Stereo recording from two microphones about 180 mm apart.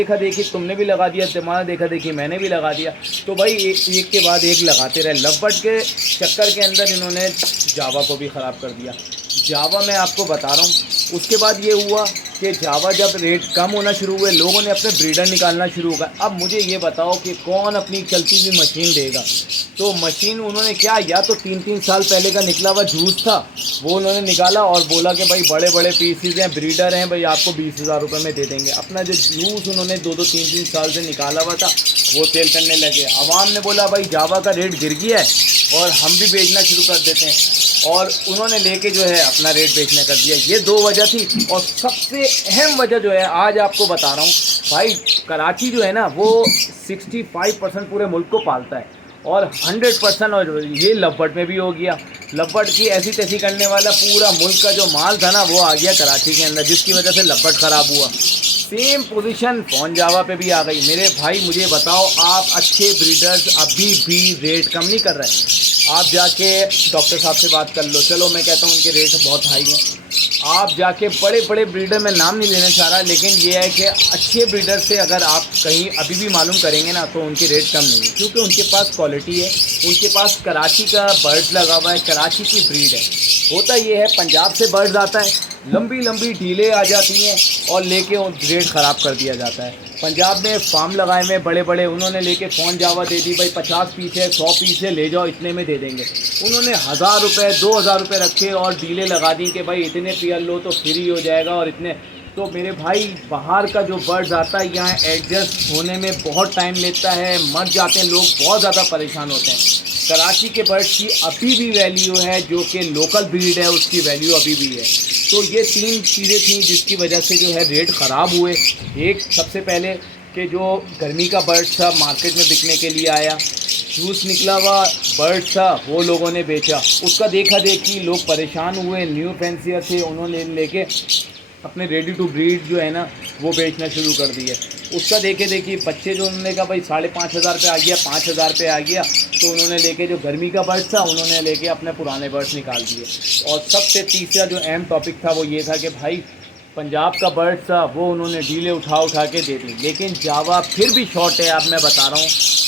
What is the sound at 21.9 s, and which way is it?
Speech, 20° right (ahead or behind).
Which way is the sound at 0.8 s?
5° right (ahead or behind).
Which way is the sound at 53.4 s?
10° left (ahead or behind).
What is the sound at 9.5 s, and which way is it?
Speech, centre (ahead or behind).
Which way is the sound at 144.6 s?
15° right (ahead or behind).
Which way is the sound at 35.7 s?
Centre (ahead or behind).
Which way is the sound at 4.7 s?
10° right (ahead or behind).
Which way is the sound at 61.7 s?
10° left (ahead or behind).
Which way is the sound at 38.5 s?
Centre (ahead or behind).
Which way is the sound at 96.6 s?
5° right (ahead or behind).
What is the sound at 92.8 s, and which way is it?
Speech, 10° left (ahead or behind).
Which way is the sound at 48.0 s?
10° left (ahead or behind).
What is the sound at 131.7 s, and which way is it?
Speech, 10° right (ahead or behind).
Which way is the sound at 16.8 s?
10° left (ahead or behind).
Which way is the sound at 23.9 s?
15° right (ahead or behind).